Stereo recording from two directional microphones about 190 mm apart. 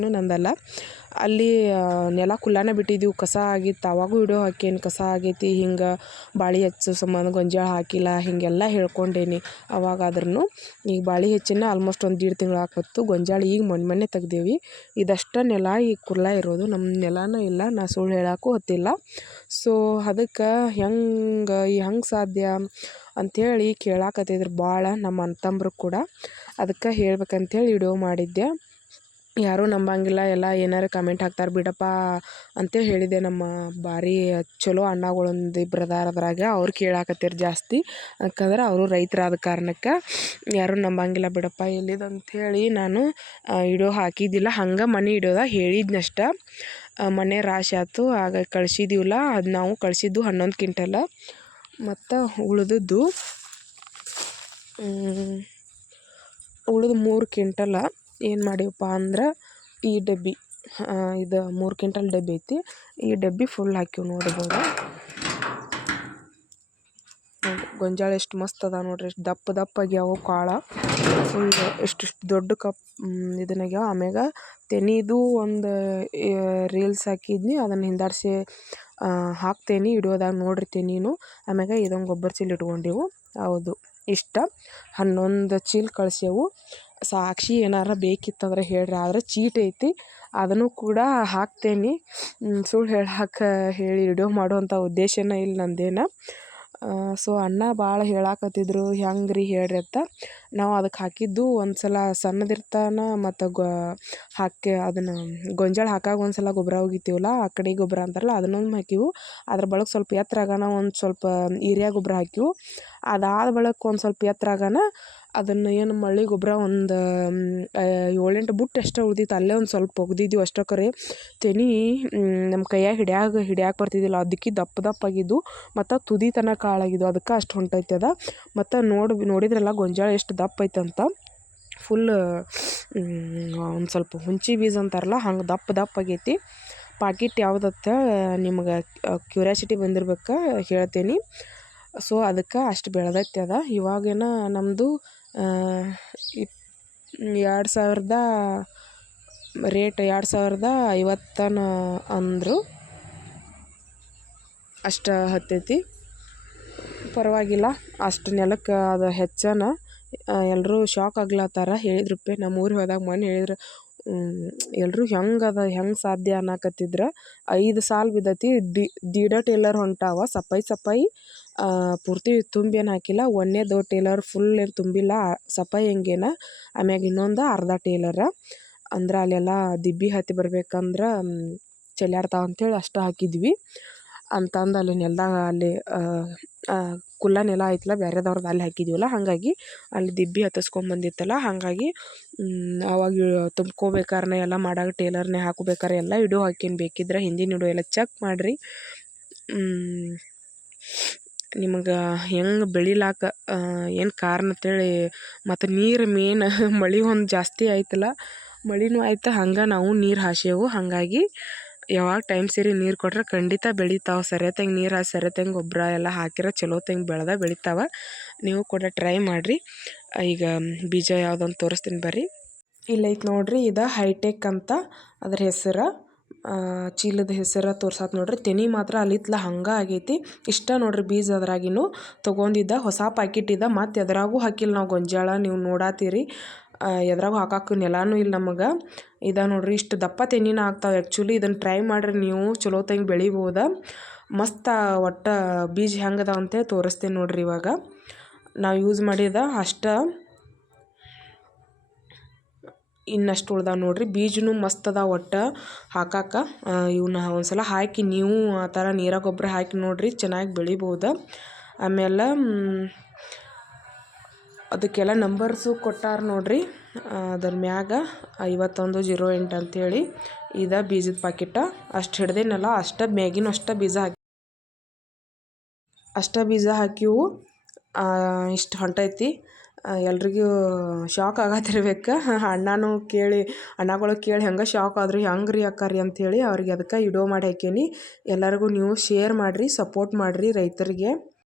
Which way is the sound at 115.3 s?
30° left (ahead or behind).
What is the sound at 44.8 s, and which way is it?
Speech, 5° left (ahead or behind).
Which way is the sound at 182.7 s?
35° right (ahead or behind).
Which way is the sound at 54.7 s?
25° left (ahead or behind).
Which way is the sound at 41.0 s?
15° left (ahead or behind).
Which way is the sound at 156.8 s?
55° left (ahead or behind).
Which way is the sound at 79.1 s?
5° right (ahead or behind).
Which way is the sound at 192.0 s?
30° right (ahead or behind).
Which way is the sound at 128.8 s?
10° left (ahead or behind).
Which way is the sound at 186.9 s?
Centre (ahead or behind).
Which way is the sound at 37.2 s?
10° right (ahead or behind).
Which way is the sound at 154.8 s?
40° left (ahead or behind).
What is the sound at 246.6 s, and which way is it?
Speech, 5° left (ahead or behind).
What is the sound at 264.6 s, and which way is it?
Speech, 5° left (ahead or behind).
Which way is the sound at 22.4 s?
20° left (ahead or behind).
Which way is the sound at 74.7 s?
Centre (ahead or behind).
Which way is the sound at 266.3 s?
5° left (ahead or behind).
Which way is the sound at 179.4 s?
15° left (ahead or behind).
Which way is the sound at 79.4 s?
10° left (ahead or behind).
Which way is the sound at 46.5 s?
10° left (ahead or behind).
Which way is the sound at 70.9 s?
Centre (ahead or behind).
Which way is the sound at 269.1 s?
5° left (ahead or behind).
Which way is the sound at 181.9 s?
25° left (ahead or behind).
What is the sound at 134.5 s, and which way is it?
Speech, 10° left (ahead or behind).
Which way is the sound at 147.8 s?
25° left (ahead or behind).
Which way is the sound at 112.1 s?
20° left (ahead or behind).